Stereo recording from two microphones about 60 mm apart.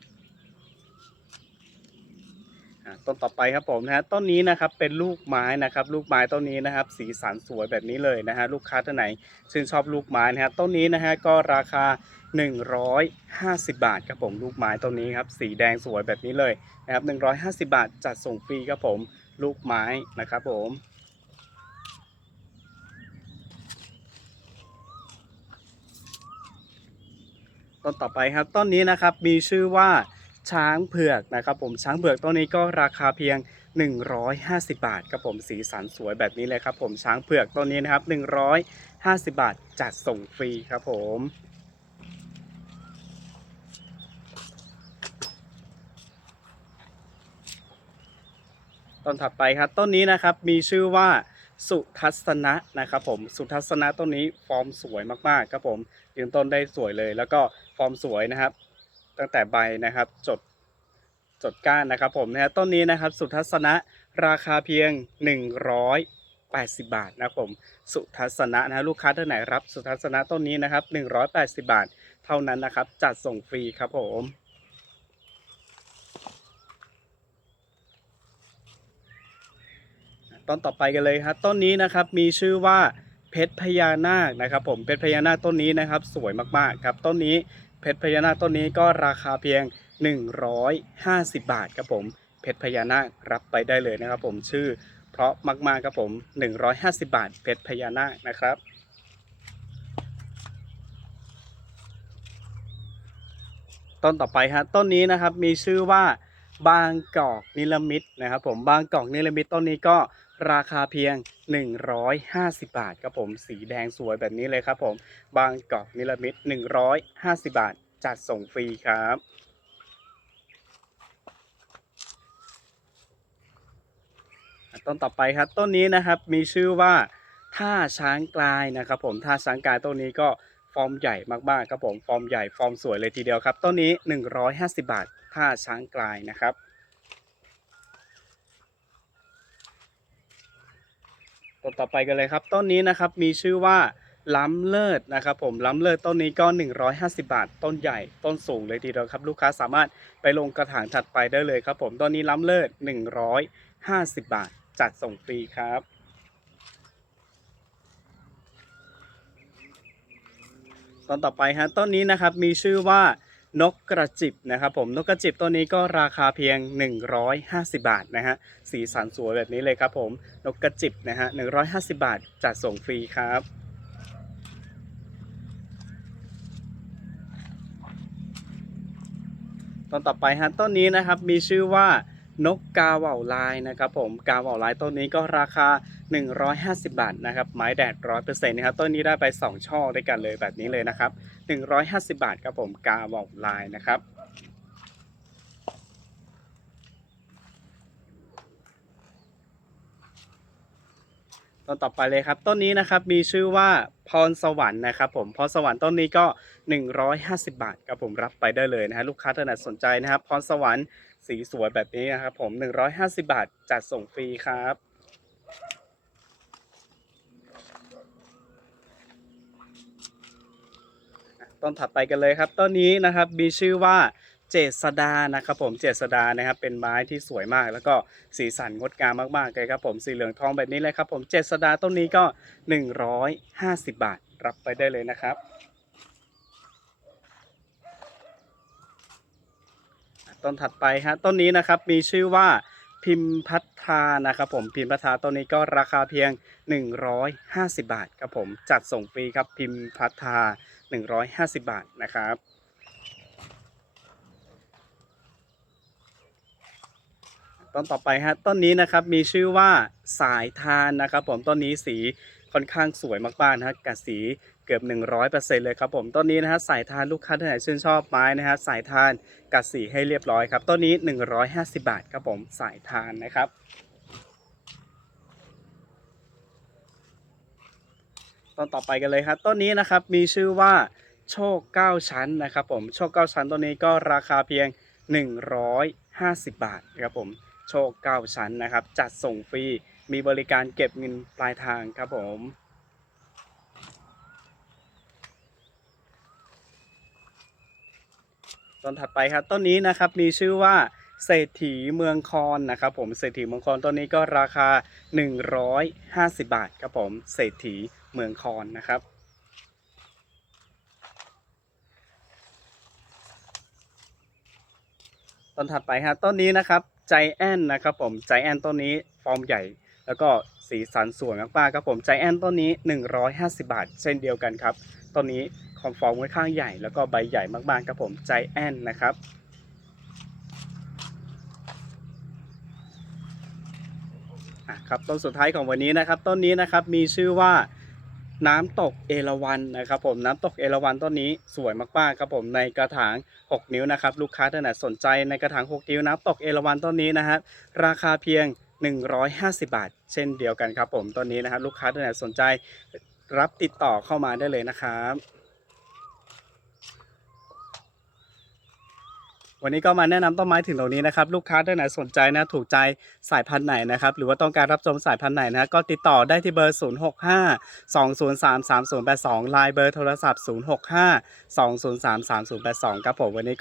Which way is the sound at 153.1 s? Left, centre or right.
Right.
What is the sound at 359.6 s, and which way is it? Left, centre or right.
Speech, right.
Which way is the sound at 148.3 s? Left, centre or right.
Centre.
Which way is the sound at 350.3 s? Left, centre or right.
Right.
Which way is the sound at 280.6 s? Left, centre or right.
Right.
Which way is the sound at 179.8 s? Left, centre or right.
Right.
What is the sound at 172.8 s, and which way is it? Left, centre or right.
Speech, right.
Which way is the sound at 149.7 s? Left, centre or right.
Right.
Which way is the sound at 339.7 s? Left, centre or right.
Centre.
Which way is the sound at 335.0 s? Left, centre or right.
Right.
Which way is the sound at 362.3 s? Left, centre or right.
Right.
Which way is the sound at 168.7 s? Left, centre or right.
Right.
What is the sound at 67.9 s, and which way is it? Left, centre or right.
A man's voice, right.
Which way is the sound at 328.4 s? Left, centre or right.
Centre.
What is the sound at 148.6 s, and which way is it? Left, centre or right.
Speech, centre.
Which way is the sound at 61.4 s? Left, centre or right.
Centre.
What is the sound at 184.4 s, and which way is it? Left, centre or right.
Speech, right.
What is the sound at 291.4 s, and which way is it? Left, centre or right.
Speech, right.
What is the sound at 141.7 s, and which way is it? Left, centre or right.
Speech, right.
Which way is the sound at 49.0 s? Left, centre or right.
Right.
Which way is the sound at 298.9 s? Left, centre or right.
Right.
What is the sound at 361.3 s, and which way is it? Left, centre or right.
Speech, centre.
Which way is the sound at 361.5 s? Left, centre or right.
Centre.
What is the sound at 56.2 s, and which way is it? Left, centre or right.
Speech, centre.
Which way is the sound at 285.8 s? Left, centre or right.
Right.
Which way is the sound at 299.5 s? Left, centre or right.
Right.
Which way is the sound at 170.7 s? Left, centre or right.
Right.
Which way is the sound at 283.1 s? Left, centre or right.
Right.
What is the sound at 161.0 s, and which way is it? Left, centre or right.
Speech, right.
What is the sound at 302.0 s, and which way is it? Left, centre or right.
Speech, right.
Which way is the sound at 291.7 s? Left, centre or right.
Centre.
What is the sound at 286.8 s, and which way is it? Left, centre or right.
Speech, centre.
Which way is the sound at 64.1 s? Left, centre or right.
Right.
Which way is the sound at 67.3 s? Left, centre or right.
Right.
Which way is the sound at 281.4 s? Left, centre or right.
Centre.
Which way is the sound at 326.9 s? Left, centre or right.
Right.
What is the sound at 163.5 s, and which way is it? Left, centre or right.
Speech, right.